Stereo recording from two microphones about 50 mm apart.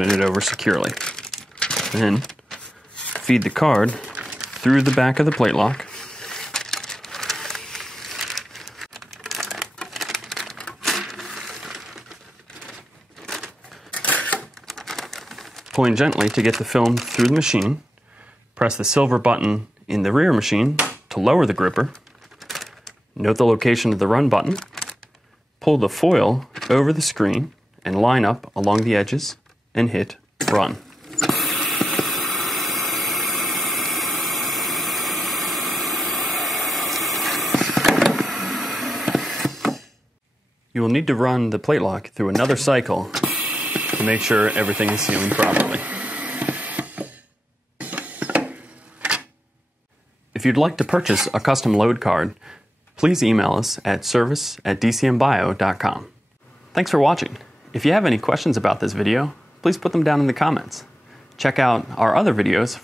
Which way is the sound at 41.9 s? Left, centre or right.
Centre.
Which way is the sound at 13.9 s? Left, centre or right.
Left.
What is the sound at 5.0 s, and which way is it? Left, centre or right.
Speech, centre.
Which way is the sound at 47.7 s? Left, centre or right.
Right.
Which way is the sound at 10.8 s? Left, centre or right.
Centre.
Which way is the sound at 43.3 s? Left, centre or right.
Right.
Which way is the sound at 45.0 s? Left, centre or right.
Right.